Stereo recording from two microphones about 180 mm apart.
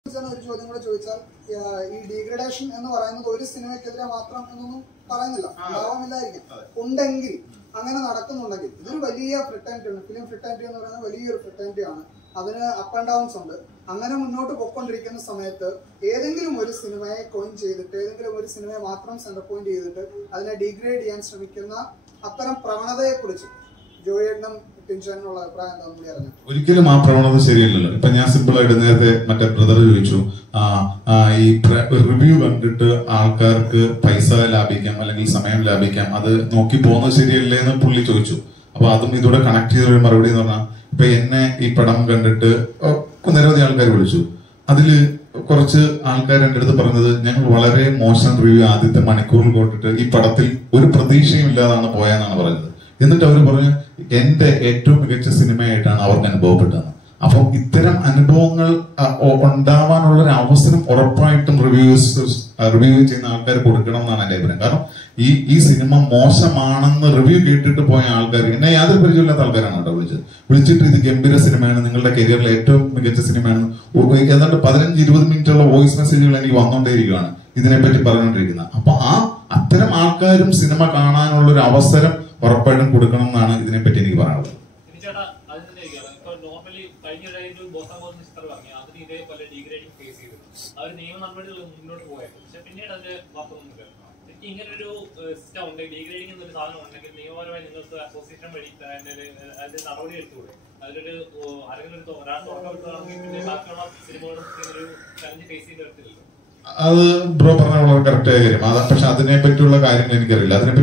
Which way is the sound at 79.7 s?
35° right (ahead or behind).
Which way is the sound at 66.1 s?
35° right (ahead or behind).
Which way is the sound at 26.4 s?
35° right (ahead or behind).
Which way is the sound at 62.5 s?
35° right (ahead or behind).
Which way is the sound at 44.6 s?
35° right (ahead or behind).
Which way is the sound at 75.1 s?
35° right (ahead or behind).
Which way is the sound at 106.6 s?
35° right (ahead or behind).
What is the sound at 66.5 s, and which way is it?
A man's voice, 35° right (ahead or behind).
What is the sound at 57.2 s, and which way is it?
Speech, 35° right (ahead or behind).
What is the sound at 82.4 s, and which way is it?
A man's voice, 35° right (ahead or behind).